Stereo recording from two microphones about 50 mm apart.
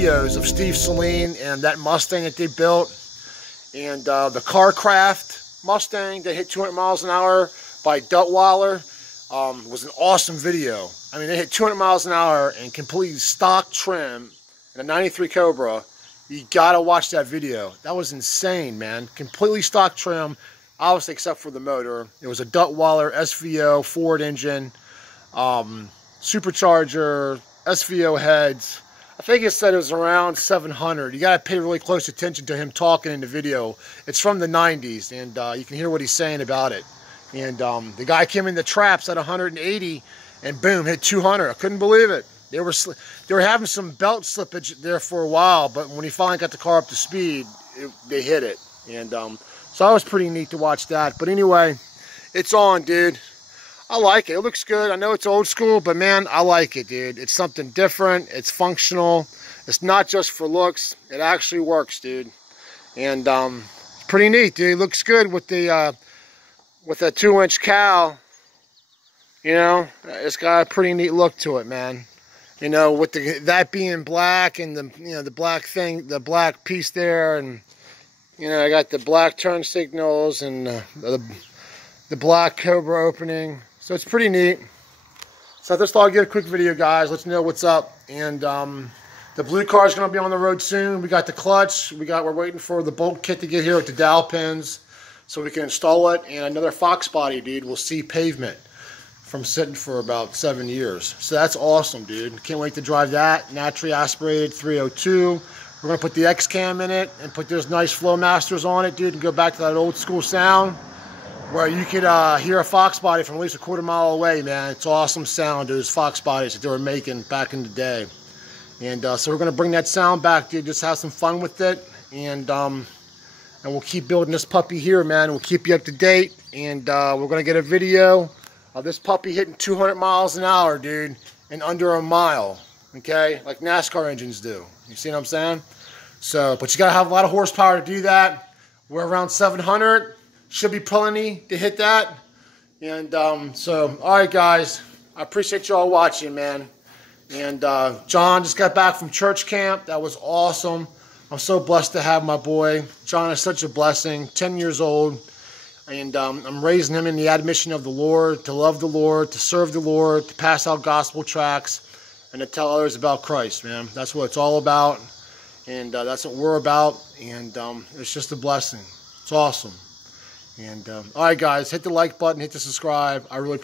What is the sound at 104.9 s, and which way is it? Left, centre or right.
Speech, centre.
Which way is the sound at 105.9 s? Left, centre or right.
Centre.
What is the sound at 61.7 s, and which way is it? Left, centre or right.
Speech, centre.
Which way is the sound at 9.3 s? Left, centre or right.
Centre.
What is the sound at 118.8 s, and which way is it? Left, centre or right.
Speech, centre.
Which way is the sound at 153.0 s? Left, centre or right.
Centre.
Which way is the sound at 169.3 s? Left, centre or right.
Centre.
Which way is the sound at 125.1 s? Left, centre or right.
Centre.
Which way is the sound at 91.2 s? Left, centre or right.
Centre.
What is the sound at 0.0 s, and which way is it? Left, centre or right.
Speech, centre.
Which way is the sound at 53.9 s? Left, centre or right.
Centre.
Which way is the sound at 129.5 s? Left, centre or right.
Centre.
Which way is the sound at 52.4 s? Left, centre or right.
Centre.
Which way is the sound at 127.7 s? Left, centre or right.
Right.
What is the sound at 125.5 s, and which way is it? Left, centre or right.
Speech, right.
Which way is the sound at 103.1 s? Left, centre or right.
Right.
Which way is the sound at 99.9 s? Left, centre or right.
Centre.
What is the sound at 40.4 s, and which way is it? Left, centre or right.
Speech, centre.